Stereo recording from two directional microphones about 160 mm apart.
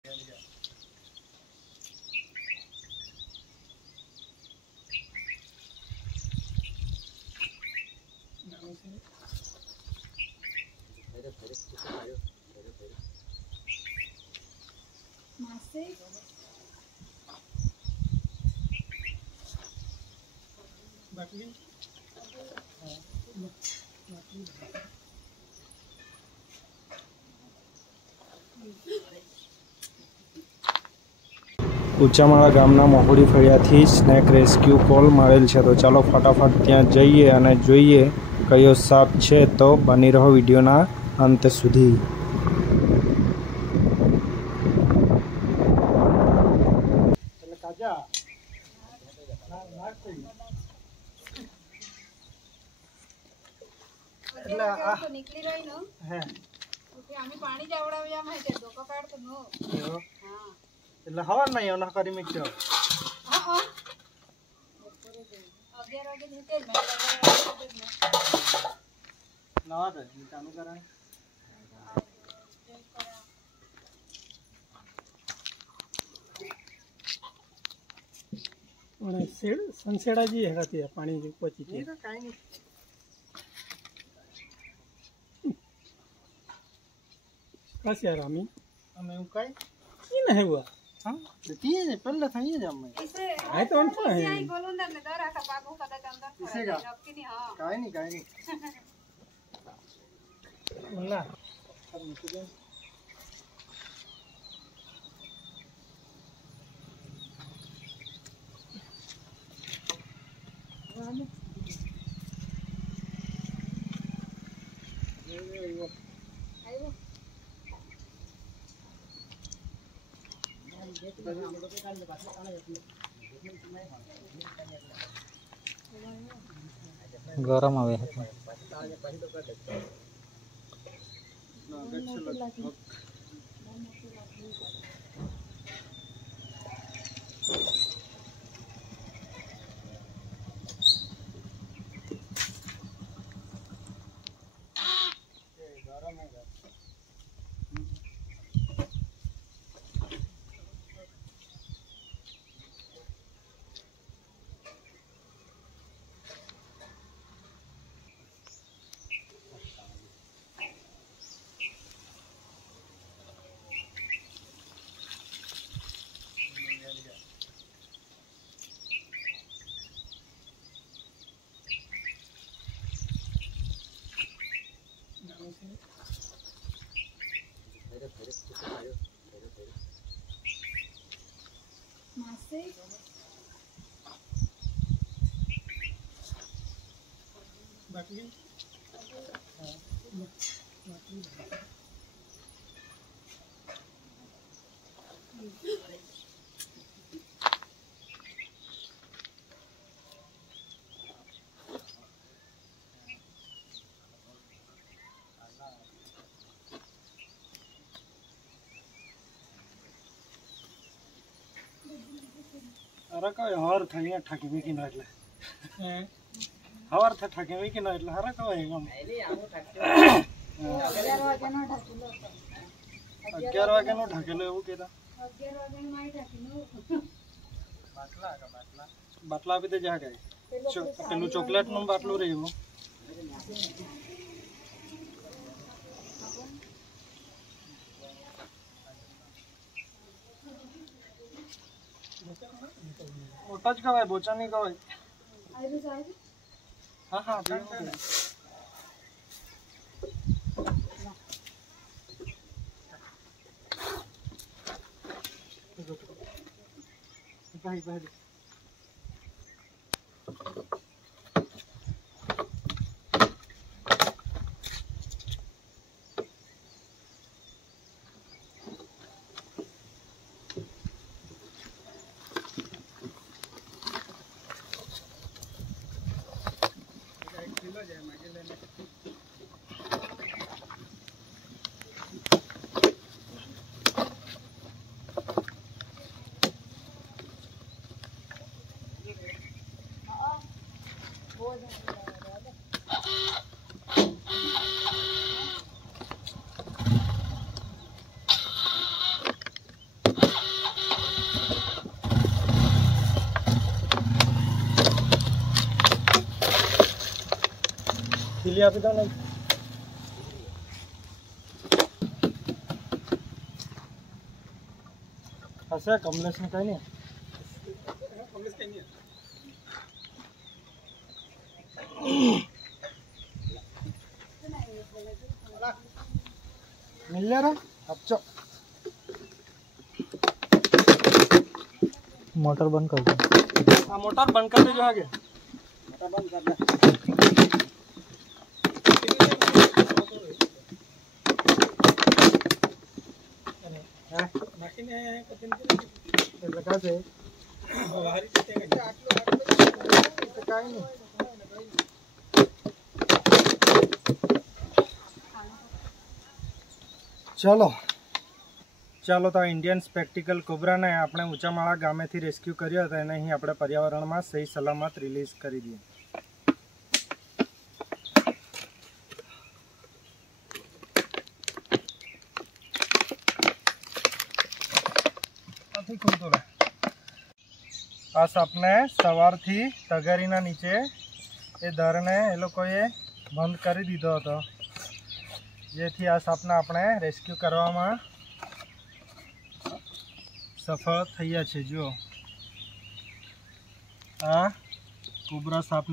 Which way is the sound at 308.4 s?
15° right (ahead or behind).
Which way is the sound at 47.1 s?
5° left (ahead or behind).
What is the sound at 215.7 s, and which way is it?
Speech, 30° right (ahead or behind).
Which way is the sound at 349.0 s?
Centre (ahead or behind).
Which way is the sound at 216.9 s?
5° right (ahead or behind).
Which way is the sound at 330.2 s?
20° right (ahead or behind).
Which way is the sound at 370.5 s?
5° right (ahead or behind).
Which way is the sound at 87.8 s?
85° left.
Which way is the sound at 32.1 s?
40° left (ahead or behind).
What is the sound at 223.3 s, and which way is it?
Speech, centre (ahead or behind).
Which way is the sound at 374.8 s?
Centre (ahead or behind).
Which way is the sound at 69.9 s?
10° left (ahead or behind).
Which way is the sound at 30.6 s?
30° left (ahead or behind).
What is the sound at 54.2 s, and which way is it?
Speech, 5° right (ahead or behind).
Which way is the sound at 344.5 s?
45° right (ahead or behind).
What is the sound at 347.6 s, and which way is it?
Speech, 55° right (ahead or behind).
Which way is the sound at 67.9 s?
5° left (ahead or behind).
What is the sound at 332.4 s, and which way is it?
Speech, 10° left (ahead or behind).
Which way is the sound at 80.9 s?
75° left (ahead or behind).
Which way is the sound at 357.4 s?
Centre (ahead or behind).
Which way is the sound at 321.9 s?
35° left (ahead or behind).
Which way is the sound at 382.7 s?
5° right (ahead or behind).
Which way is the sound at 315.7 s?
10° right (ahead or behind).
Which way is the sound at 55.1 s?
40° right (ahead or behind).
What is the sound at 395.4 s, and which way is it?
Speech, 20° left (ahead or behind).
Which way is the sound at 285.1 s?
10° right (ahead or behind).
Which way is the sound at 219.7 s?
Centre (ahead or behind).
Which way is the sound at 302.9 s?
Centre (ahead or behind).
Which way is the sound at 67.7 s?
15° right (ahead or behind).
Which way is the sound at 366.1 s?
10° right (ahead or behind).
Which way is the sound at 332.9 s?
20° right (ahead or behind).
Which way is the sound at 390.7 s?
5° left (ahead or behind).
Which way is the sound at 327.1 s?
20° right (ahead or behind).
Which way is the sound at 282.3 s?
5° right (ahead or behind).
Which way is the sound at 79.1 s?
90° left.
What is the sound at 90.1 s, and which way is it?
Speech, 85° left.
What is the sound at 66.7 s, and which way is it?
Speech, 5° left (ahead or behind).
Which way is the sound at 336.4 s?
5° right (ahead or behind).